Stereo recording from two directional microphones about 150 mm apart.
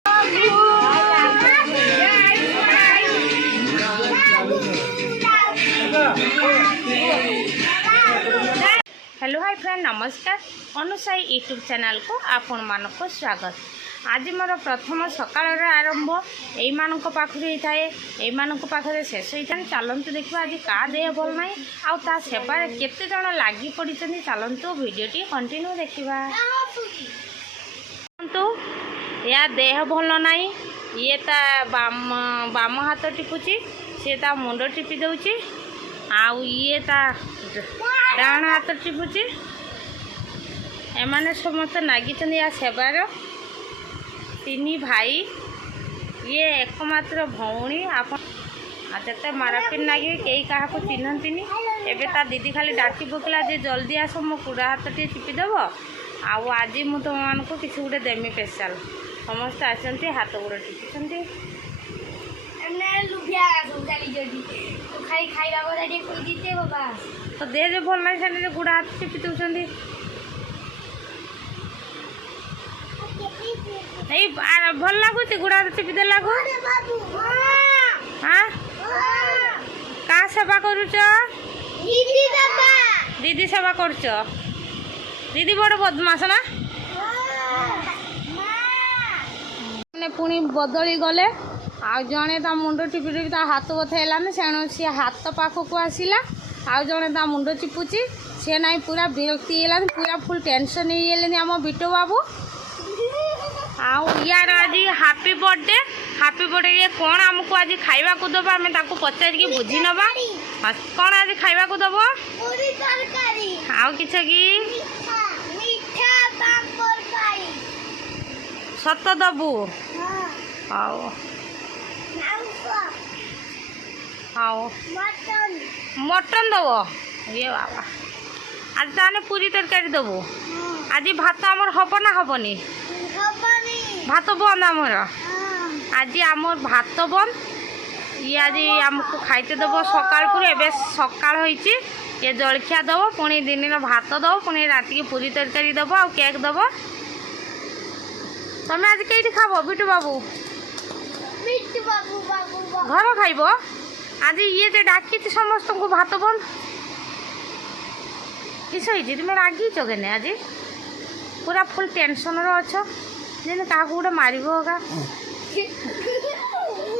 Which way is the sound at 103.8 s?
10° left (ahead or behind).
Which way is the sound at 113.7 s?
10° left (ahead or behind).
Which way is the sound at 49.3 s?
10° left (ahead or behind).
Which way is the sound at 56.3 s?
15° left (ahead or behind).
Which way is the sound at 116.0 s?
50° left (ahead or behind).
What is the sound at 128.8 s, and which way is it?
Speech, 10° left (ahead or behind).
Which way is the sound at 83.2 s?
15° left (ahead or behind).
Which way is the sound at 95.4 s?
10° left (ahead or behind).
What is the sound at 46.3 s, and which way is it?
A woman's voice, 5° left (ahead or behind).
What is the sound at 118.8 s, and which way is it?
A woman's voice, 15° left (ahead or behind).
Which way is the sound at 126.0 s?
5° left (ahead or behind).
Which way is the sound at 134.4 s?
10° left (ahead or behind).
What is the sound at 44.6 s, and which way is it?
A woman's voice, 5° left (ahead or behind).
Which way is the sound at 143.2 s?
15° left (ahead or behind).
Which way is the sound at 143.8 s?
Centre (ahead or behind).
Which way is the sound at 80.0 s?
10° left (ahead or behind).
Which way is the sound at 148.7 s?
15° left (ahead or behind).